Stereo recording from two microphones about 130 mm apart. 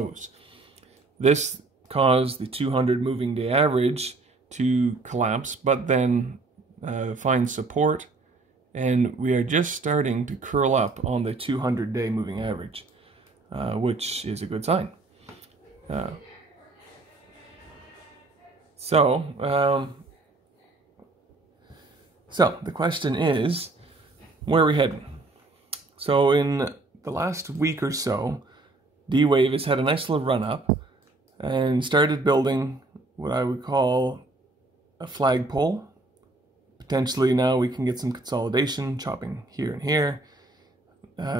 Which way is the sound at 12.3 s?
40° right (ahead or behind).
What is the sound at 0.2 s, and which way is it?
Speech, 70° right (ahead or behind).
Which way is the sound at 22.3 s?
35° right (ahead or behind).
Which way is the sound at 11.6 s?
25° right (ahead or behind).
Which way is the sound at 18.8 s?
50° right (ahead or behind).